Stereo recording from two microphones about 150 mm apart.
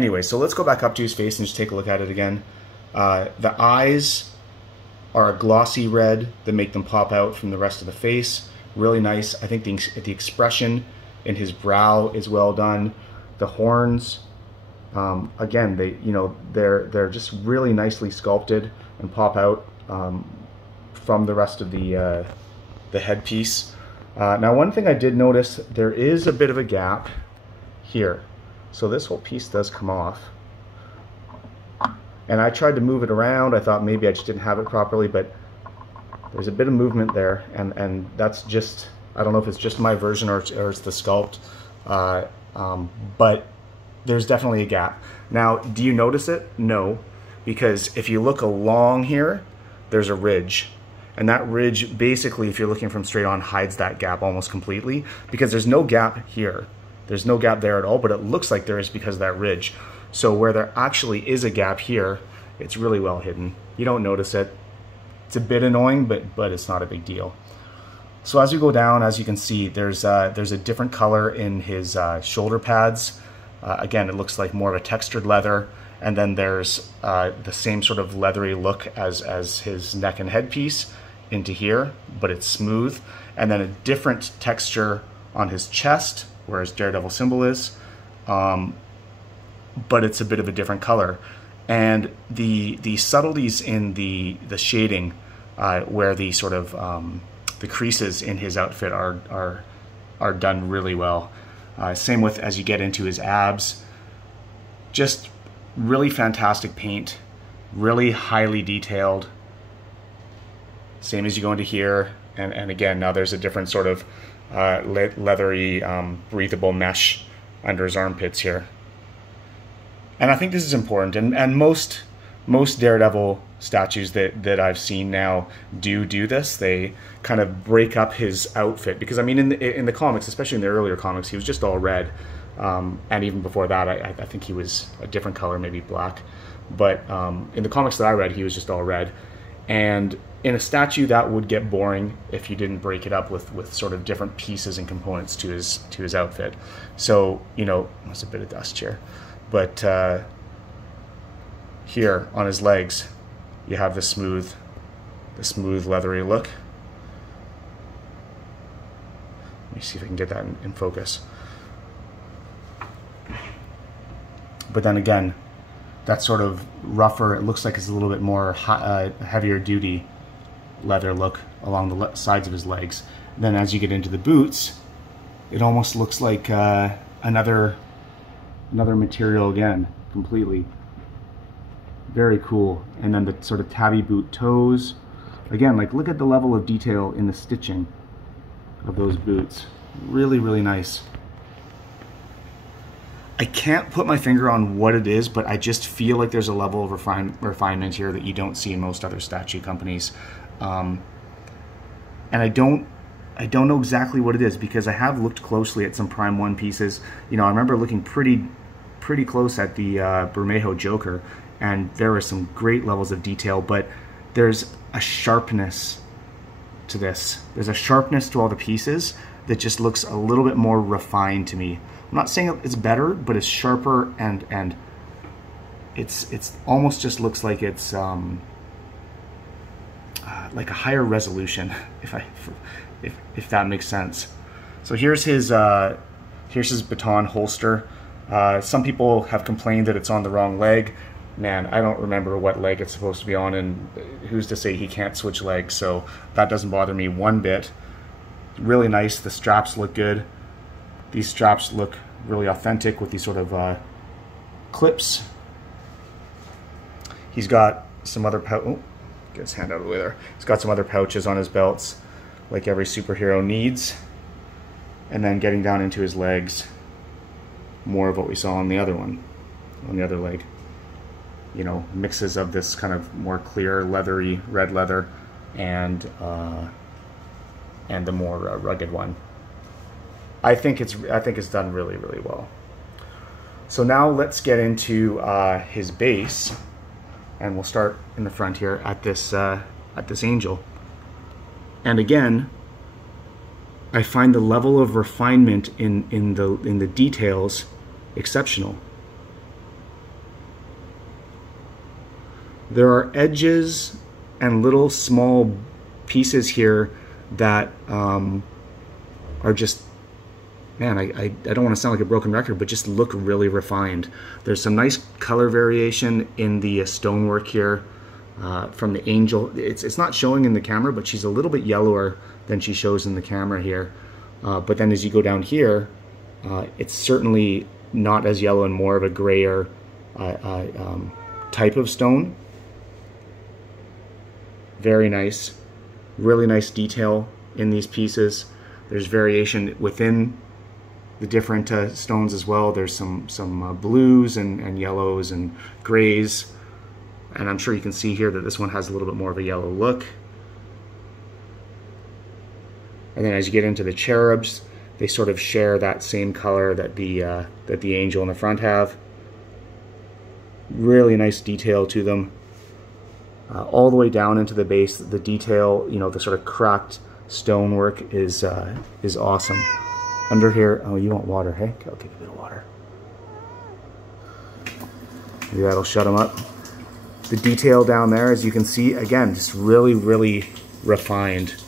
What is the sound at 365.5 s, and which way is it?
Speech, 10° left (ahead or behind).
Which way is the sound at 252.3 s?
15° left (ahead or behind).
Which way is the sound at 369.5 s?
45° right (ahead or behind).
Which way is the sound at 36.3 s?
20° left (ahead or behind).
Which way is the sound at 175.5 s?
45° left (ahead or behind).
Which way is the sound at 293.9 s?
5° left (ahead or behind).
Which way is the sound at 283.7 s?
15° left (ahead or behind).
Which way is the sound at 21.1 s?
20° left (ahead or behind).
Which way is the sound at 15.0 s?
20° left (ahead or behind).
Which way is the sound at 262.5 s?
Centre (ahead or behind).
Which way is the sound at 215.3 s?
Centre (ahead or behind).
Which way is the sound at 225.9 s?
Centre (ahead or behind).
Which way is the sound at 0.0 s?
20° left (ahead or behind).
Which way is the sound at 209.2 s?
10° left (ahead or behind).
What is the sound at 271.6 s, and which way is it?
Speech, 20° left (ahead or behind).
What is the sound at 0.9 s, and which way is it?
Speech, 45° left (ahead or behind).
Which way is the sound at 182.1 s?
35° left (ahead or behind).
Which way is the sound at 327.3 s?
90° left.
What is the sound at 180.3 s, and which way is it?
Speech, 35° left (ahead or behind).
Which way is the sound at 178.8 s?
45° left (ahead or behind).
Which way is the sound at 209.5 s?
5° right (ahead or behind).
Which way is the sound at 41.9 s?
30° left (ahead or behind).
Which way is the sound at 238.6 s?
Centre (ahead or behind).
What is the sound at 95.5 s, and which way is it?
Speech, 10° left (ahead or behind).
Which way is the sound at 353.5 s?
5° left (ahead or behind).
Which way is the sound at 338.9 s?
5° left (ahead or behind).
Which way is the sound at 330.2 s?
Centre (ahead or behind).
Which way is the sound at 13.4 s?
20° left (ahead or behind).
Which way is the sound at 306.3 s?
10° left (ahead or behind).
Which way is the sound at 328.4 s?
10° left (ahead or behind).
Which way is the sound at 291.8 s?
5° left (ahead or behind).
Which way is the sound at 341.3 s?
5° left (ahead or behind).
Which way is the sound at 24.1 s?
15° left (ahead or behind).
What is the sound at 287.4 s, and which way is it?
Speech, 10° left (ahead or behind).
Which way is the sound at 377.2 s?
15° left (ahead or behind).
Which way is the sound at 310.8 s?
5° left (ahead or behind).